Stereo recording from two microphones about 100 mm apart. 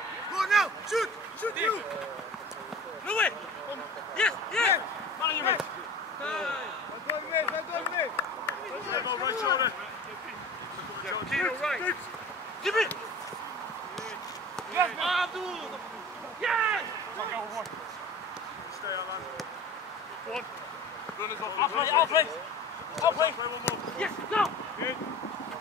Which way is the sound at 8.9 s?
40° left (ahead or behind).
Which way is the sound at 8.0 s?
20° left (ahead or behind).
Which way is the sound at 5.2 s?
25° left (ahead or behind).